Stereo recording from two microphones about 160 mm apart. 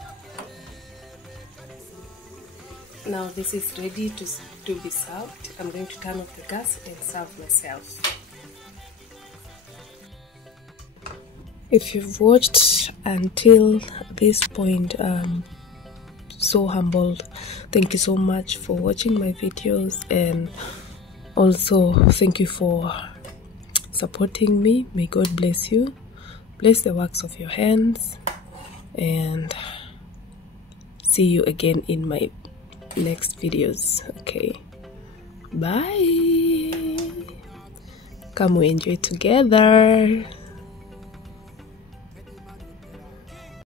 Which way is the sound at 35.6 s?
40° left (ahead or behind).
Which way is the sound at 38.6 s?
35° left (ahead or behind).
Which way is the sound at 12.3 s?
35° left (ahead or behind).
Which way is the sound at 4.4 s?
Centre (ahead or behind).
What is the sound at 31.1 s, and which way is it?
Speech, 35° left (ahead or behind).